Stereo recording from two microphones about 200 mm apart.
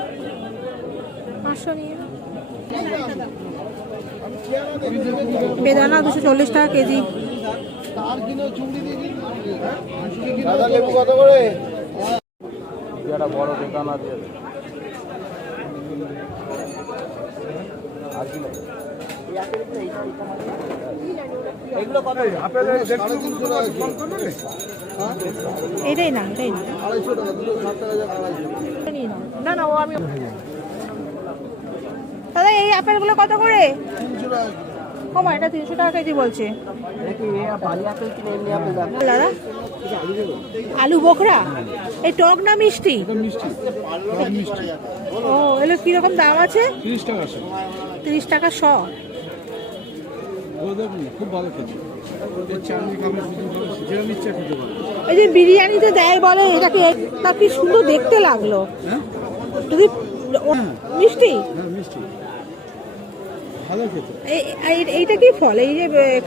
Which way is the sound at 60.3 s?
25° right (ahead or behind).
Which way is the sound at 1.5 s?
55° right (ahead or behind).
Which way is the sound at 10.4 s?
30° right (ahead or behind).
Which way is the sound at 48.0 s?
55° right (ahead or behind).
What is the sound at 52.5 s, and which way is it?
Speech, 35° right (ahead or behind).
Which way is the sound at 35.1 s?
40° right (ahead or behind).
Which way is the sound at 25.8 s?
40° right (ahead or behind).